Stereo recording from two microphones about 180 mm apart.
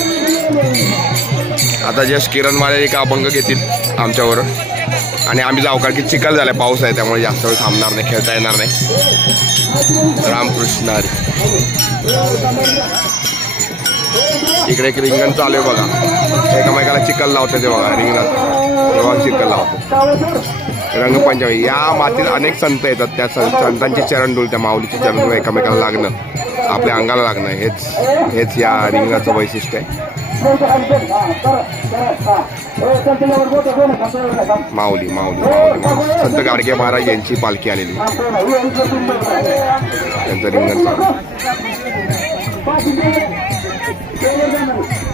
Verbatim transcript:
आता जस्ट किरण माळे एक अभंग घेतील आमच्यावर आणि आम्ही जाऊ कारण की चिखल झालाय, पाऊस आहे त्यामुळे जास्त वेळ थांबणार नाही, खेळता येणार नाही. रामकृष्ण हरी. इकडे एक रिंगण चालू आहे बघा, एकामेकाला चिखल लावते ते बघा रिंगणात, तेव्हा चिखल लावतो. रंगपंचमी या मातीत अनेक संत येतात, त्या संतांची चरणधूल, त्या माऊलीची चरणधूल एकामेकाला लागणं, आपल्या अंगाला लागणं, हेच हेच या रिंगणाचं वैशिष्ट्य आहे. माऊली माऊली माऊली संत गाडगे महाराज यांची पालखी आलेली, त्यांचं रिंगण चालू.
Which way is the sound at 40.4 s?
15° left (ahead or behind).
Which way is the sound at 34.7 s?
15° left (ahead or behind).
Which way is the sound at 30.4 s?
20° right (ahead or behind).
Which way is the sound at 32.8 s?
35° right (ahead or behind).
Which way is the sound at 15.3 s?
15° left (ahead or behind).